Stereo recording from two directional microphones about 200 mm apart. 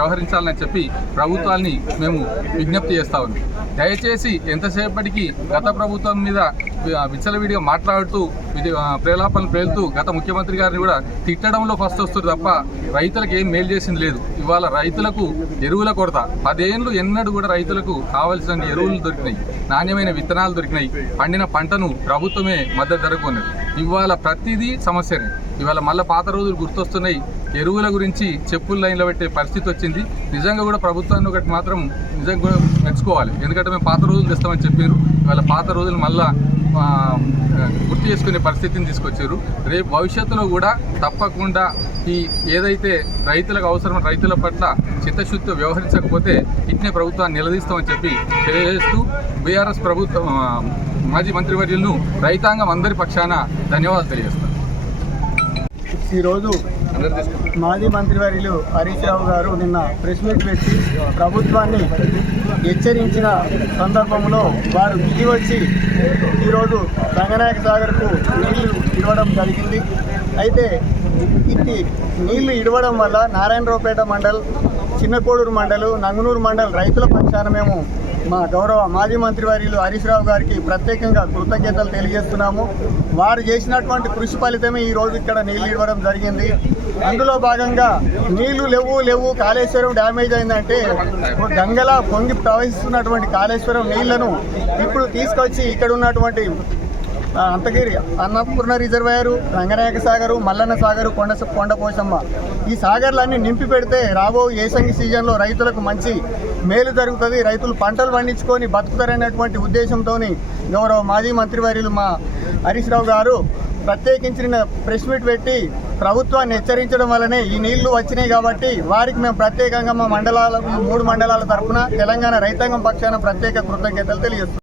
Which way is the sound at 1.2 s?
5° right (ahead or behind).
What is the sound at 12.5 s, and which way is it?
Speech, 5° right (ahead or behind).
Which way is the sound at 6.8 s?
30° right (ahead or behind).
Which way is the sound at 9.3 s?
30° right (ahead or behind).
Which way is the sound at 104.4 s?
25° right (ahead or behind).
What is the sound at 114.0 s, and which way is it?
Speech, 20° right (ahead or behind).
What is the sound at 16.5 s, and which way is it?
Speech, 25° right (ahead or behind).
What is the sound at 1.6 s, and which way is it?
Speech, 25° right (ahead or behind).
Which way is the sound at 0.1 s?
30° right (ahead or behind).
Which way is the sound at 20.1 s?
25° right (ahead or behind).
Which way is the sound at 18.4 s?
25° right (ahead or behind).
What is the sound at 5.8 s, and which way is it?
Speech, centre (ahead or behind).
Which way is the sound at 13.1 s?
30° right (ahead or behind).